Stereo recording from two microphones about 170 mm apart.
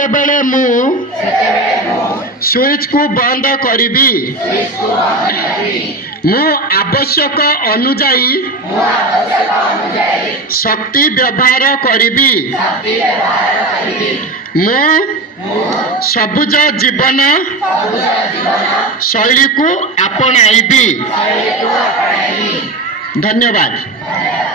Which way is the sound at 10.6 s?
60° left (ahead or behind).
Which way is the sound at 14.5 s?
60° left (ahead or behind).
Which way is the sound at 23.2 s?
60° left (ahead or behind).